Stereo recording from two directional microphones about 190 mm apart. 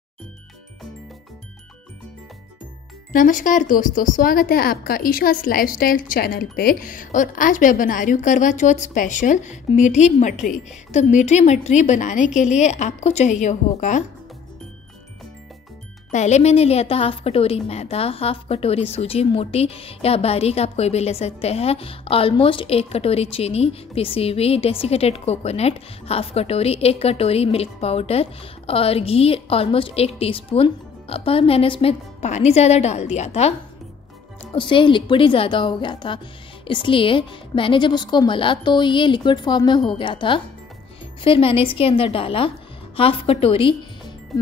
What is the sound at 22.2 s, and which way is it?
A woman's voice, 30° left (ahead or behind).